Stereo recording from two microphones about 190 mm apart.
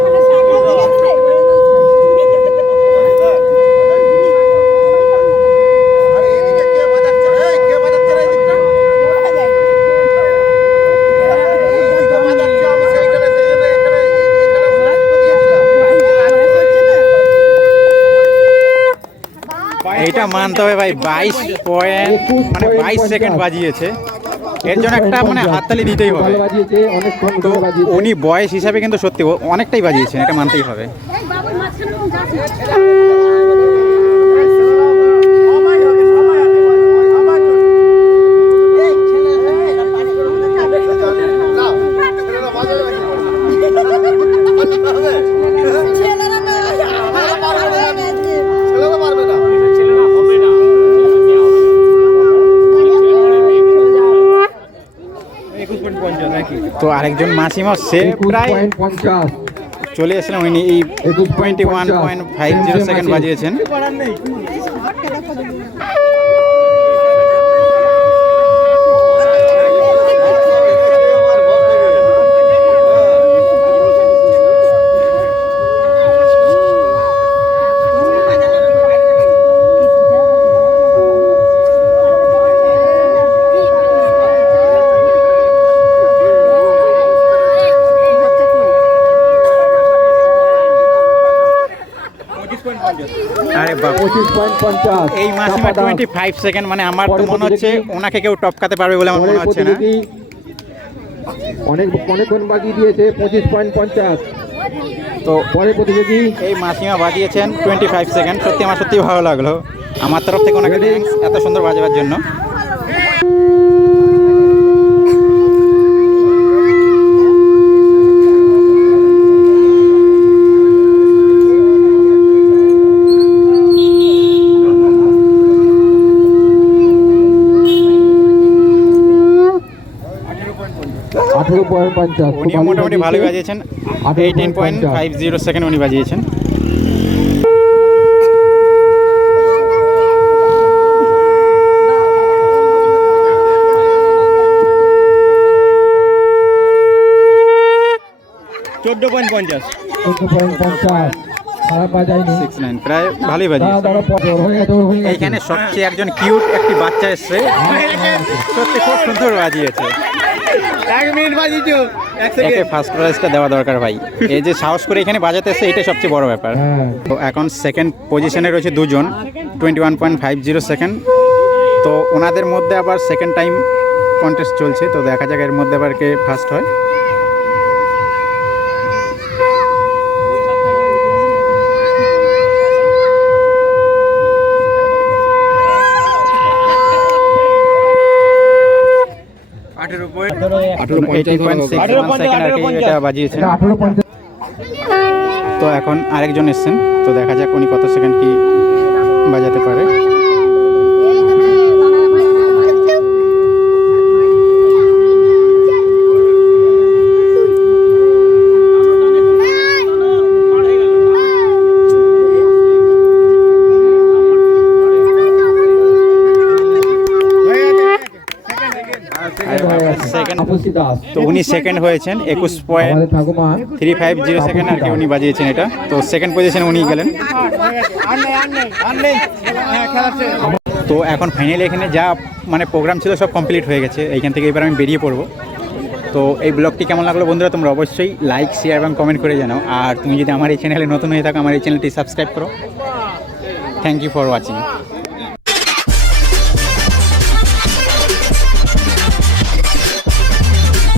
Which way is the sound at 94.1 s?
25° right (ahead or behind).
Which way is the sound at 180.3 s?
Centre (ahead or behind).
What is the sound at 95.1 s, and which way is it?
Speech, centre (ahead or behind).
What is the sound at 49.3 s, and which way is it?
Shofar, 15° right (ahead or behind).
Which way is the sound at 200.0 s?
Centre (ahead or behind).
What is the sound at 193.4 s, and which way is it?
Speech, 5° left (ahead or behind).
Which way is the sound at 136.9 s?
40° left (ahead or behind).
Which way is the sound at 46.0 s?
25° left (ahead or behind).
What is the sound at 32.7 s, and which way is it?
Shofar, 5° left (ahead or behind).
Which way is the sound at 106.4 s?
10° right (ahead or behind).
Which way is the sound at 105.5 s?
70° left (ahead or behind).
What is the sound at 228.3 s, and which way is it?
Speech, 60° right (ahead or behind).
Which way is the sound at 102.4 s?
55° left (ahead or behind).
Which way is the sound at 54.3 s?
15° right (ahead or behind).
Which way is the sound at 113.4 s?
5° left (ahead or behind).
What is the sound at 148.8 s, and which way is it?
Speech, 50° right (ahead or behind).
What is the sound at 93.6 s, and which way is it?
Speech, centre (ahead or behind).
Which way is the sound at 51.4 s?
10° right (ahead or behind).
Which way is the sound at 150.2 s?
35° left (ahead or behind).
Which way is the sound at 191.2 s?
40° right (ahead or behind).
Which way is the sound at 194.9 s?
Centre (ahead or behind).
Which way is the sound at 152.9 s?
Centre (ahead or behind).